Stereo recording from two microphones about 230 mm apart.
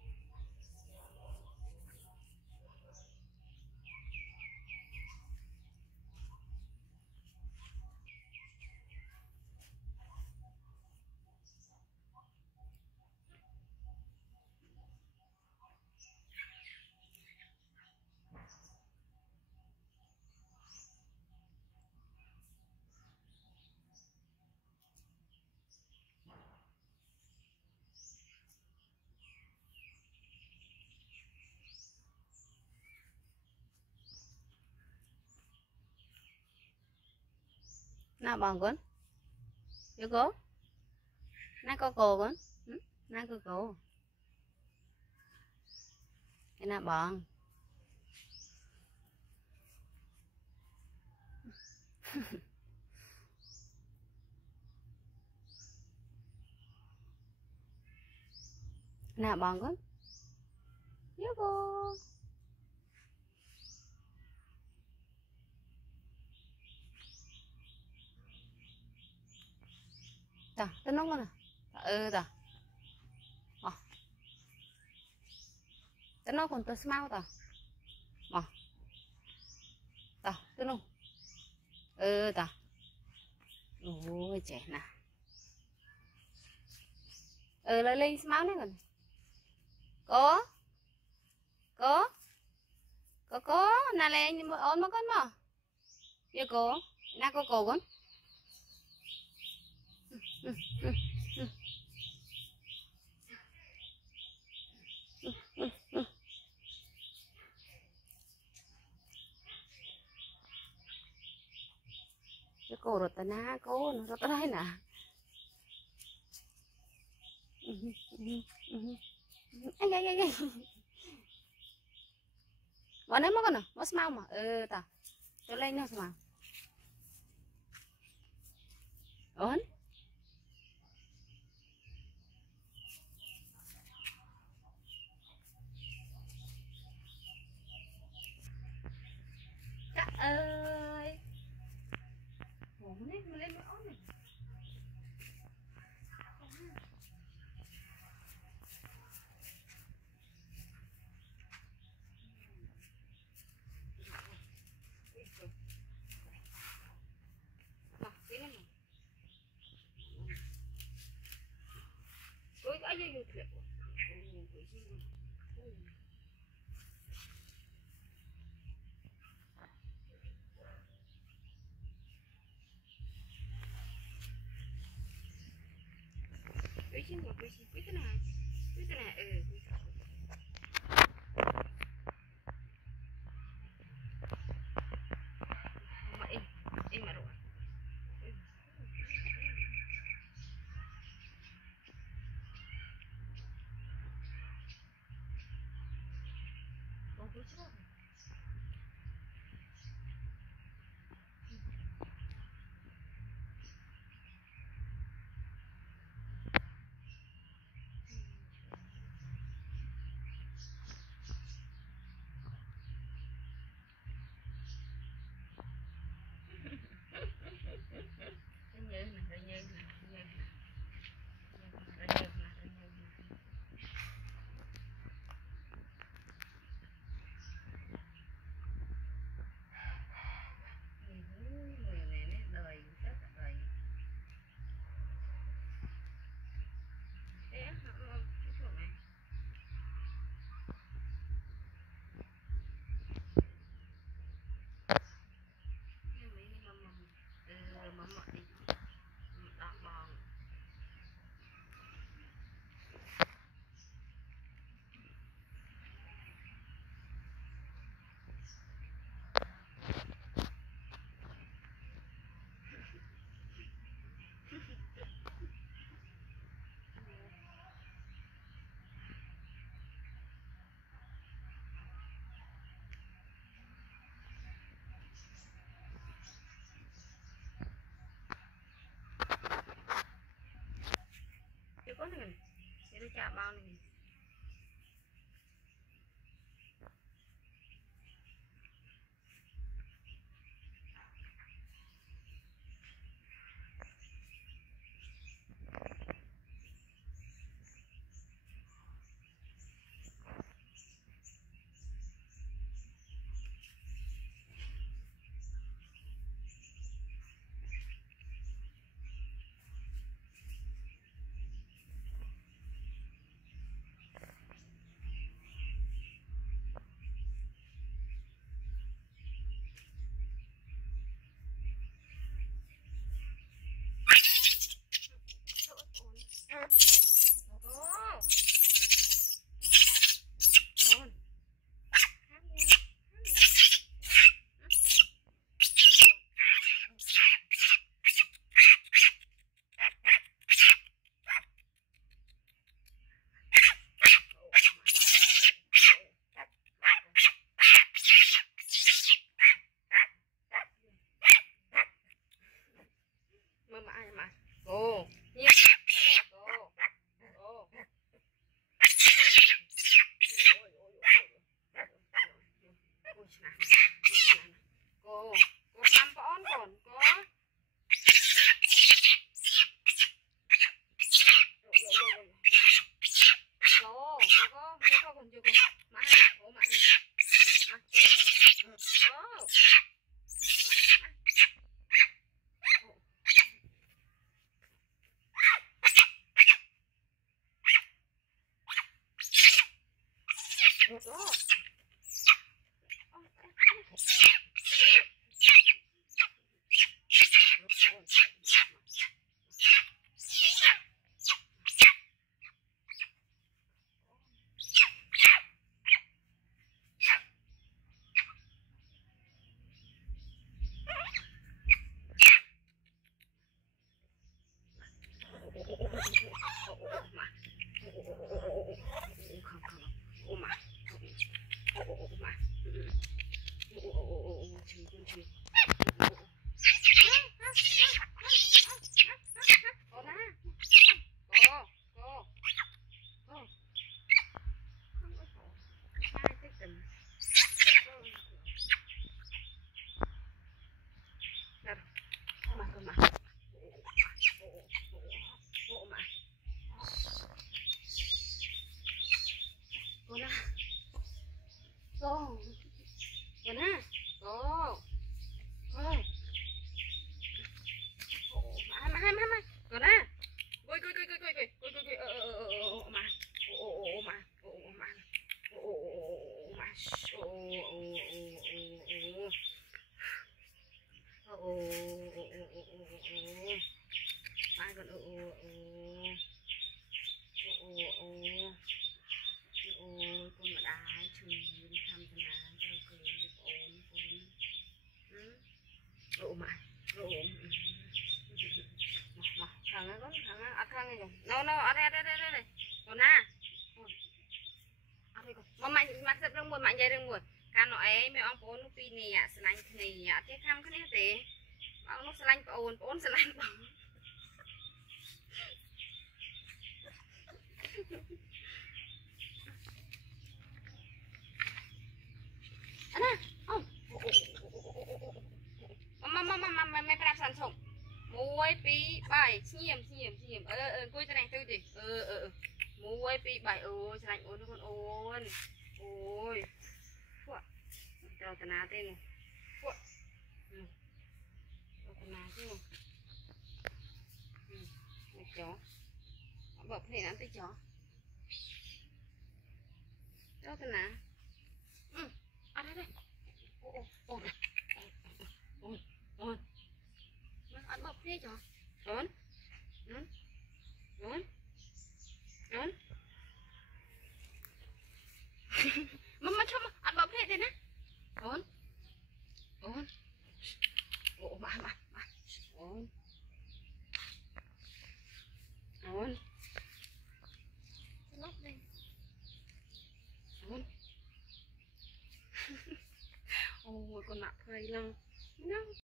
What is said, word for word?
Nak bangun, you go. Nak kau go kan? Nak kau go. Nak bang. Nak bangun, you go. Ta, tenang mana? Tak ada. Oh, tenang pun terus mau ta. Oh, ta, tenang. Eh, ta. Oh, ceh nah. Eh, lele mau ni kan? Ko, ko, ko ko, nak lele ni on makan mah? Ya ko, nak ko ko kan? Mm, mm, mm. Mm, mm, mm. Cái cô rồi ta ná cô nó ta thấy nè. Ai ai ai ai. Bọn em mất con à? Mất mau mà. Ừ ta. Cho lên nó mà. Ổn. Ơi ngủ lên mà lên ốm này mà cái này ôi ai vậy vậy quý xin quý xin quý cái này quý cái này ừ quý cái mà em em mà rồi còn quý chưa có này để nó chạm bao này No, no, ở đây, đây, đây, đây, còn na, mà mạnh, mạnh rất đông buồn, mạnh dây đông buồn, can nói mấy ông bố lúc pin này, sành này, thế thăm cái này thế, ông lúc sành bồn, bồn sành bồn, anh à, ông, mà mà mà mà mà mày phải sản xuất muối pi bảy xiêm xiêm xiêm ơ ơ coi cái này tôi đi ơ ơ muối pi bảy ôi sành ôn con ôn ôi phua cho tao ná tên phua cho tao ná chứ này chó bập này ăn tới chó cho tao ná ừ ăn đây đây ôi ôi ôi ôi ăn bọc đi cho ổn ổn ổn ổn mama cho ăn bọc đi thế nè ổn ổn ồ mà mà mà ổn ổn lóc đi ổn ôi con nặng hơi lắm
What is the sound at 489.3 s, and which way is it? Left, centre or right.
Bird, centre.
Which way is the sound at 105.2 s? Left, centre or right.
Centre.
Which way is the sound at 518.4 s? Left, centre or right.
Centre.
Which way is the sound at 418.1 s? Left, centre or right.
Centre.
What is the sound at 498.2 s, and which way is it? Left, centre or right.
Speech, centre.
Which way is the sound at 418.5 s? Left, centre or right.
Centre.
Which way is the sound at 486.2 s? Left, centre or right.
Centre.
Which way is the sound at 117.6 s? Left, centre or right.
Centre.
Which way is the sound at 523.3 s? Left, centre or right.
Centre.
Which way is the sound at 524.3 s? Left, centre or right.
Centre.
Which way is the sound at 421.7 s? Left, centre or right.
Centre.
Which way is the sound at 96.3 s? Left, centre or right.
Centre.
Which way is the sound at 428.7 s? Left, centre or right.
Centre.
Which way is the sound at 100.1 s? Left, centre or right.
Centre.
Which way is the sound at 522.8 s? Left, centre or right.
Centre.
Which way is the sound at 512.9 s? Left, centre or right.
Centre.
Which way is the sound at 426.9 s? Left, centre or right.
Centre.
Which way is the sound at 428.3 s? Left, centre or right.
Centre.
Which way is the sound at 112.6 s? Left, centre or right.
Centre.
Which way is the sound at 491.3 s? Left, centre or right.
Left.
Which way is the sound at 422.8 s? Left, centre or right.
Centre.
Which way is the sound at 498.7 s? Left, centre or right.
Left.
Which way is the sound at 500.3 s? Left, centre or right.
Centre.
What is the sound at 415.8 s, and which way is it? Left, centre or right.
Pig, centre.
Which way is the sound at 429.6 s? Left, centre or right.
Centre.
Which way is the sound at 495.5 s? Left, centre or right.
Centre.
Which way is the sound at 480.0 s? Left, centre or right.
Centre.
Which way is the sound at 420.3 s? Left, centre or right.
Centre.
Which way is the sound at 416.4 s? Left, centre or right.
Centre.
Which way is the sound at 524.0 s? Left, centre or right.
Centre.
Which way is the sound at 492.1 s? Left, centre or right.
Centre.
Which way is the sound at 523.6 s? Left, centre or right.
Centre.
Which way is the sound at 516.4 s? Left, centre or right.
Centre.